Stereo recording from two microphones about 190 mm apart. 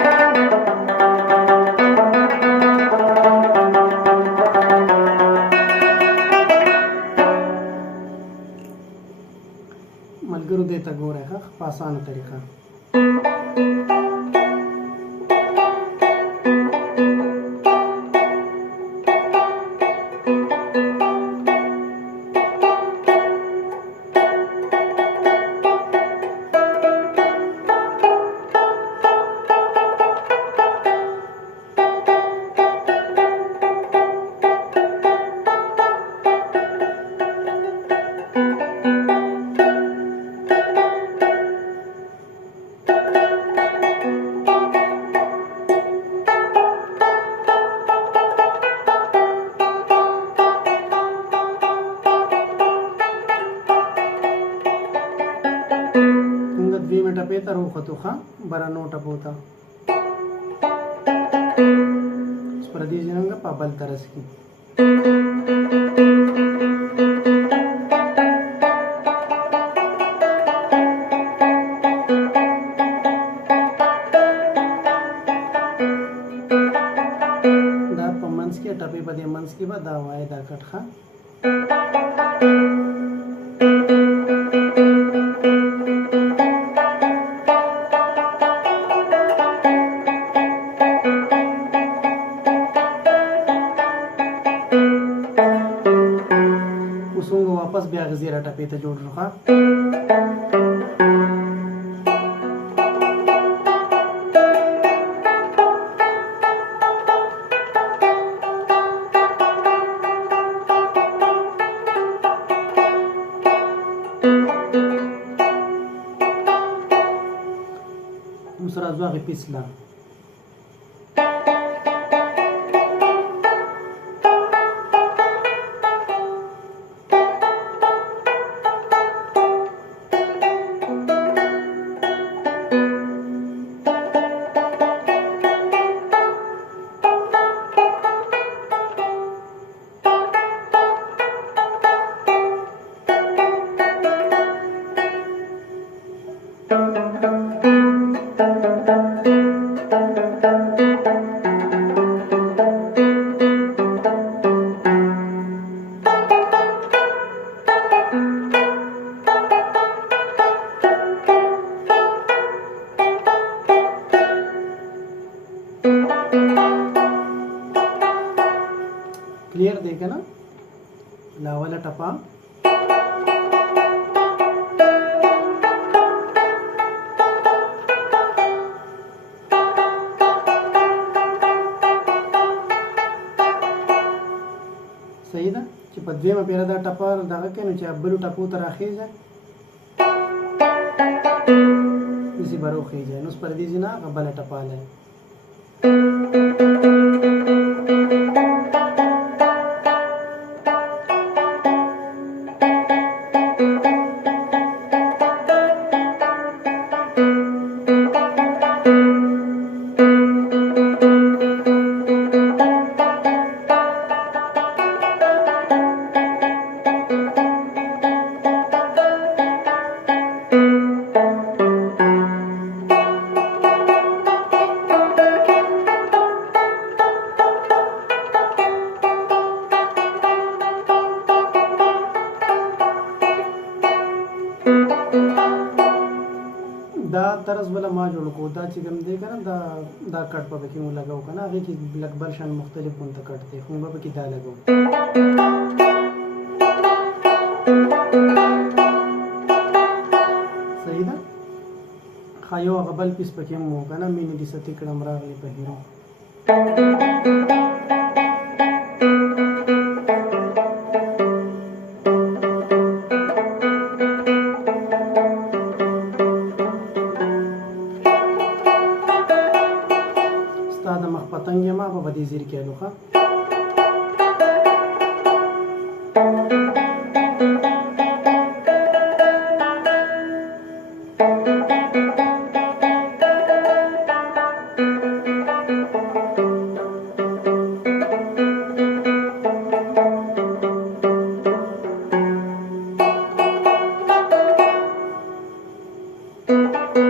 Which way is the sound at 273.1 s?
50° right (ahead or behind).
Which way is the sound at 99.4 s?
50° right (ahead or behind).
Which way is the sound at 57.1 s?
10° right (ahead or behind).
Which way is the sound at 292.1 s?
50° right (ahead or behind).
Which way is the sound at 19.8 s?
50° right (ahead or behind).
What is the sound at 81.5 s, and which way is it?
Music, 50° right (ahead or behind).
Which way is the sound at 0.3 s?
45° right (ahead or behind).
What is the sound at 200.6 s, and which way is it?
Banjo, 50° right (ahead or behind).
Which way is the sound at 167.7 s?
50° right (ahead or behind).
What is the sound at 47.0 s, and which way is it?
Music, 50° right (ahead or behind).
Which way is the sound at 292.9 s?
50° right (ahead or behind).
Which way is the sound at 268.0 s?
50° right (ahead or behind).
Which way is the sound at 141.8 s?
55° right (ahead or behind).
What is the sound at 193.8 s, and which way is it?
A man's voice, 20° right (ahead or behind).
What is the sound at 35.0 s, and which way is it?
Music, 50° right (ahead or behind).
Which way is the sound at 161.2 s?
55° right (ahead or behind).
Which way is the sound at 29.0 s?
50° right (ahead or behind).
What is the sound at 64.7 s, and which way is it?
Music, 50° right (ahead or behind).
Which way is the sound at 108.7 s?
50° right (ahead or behind).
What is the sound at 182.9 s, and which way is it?
Music, 55° right (ahead or behind).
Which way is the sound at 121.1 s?
55° right (ahead or behind).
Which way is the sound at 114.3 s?
55° right (ahead or behind).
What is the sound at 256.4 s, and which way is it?
Music, 50° right (ahead or behind).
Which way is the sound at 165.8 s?
55° right (ahead or behind).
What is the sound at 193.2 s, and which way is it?
Speech, 55° right (ahead or behind).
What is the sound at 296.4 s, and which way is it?
Music, 50° right (ahead or behind).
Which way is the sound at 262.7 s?
50° right (ahead or behind).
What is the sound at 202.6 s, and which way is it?
Music, 50° right (ahead or behind).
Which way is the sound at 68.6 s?
55° right (ahead or behind).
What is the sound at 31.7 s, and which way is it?
Music, 50° right (ahead or behind).